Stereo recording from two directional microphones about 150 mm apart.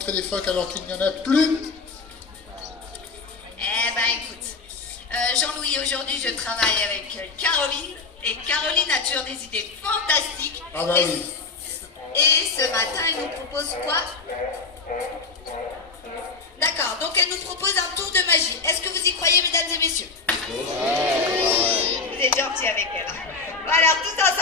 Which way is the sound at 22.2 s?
15° left (ahead or behind).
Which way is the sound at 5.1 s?
10° left (ahead or behind).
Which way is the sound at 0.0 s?
10° left (ahead or behind).